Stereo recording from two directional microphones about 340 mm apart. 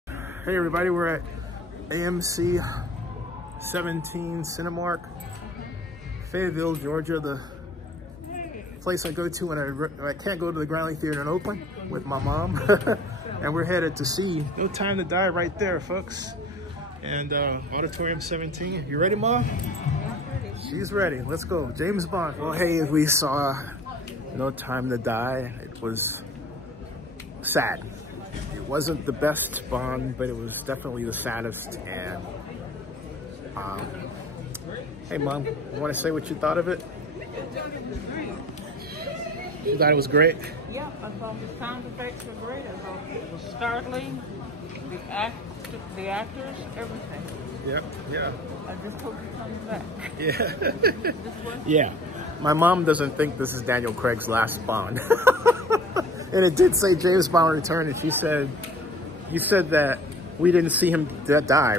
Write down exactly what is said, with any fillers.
Hey everybody, we're at A M C seventeen Cinemark, Fayetteville, Georgia, the place I go to when I, when I can't go to the Groundling Theater in Oakland with my mom. And we're headed to see No Time to Die right there, folks. And uh, Auditorium seventeen. You ready, Mom? She's ready. Let's go. James Bond. Well, hey, we saw No Time to Die. It was sad. It wasn't the best Bond, but it was definitely the saddest. And um, hey, Mom, you want to say what you thought of it? You thought it was great? Yeah, I thought the sound effects were great. I thought it was startling. The act, the actors, everything. Yep, yeah. I just hope it comes back. Yeah. Yeah. My mom doesn't think this is Daniel Craig's last Bond. And it did say James Bond Return, and she said, you said that we didn't see him die.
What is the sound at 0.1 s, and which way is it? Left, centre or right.
Speech, centre.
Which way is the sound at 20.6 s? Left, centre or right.
Centre.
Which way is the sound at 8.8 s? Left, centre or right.
Centre.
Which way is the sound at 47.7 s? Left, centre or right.
Right.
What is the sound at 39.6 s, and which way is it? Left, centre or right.
Speech, right.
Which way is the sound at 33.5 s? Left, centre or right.
Centre.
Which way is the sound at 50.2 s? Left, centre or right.
Right.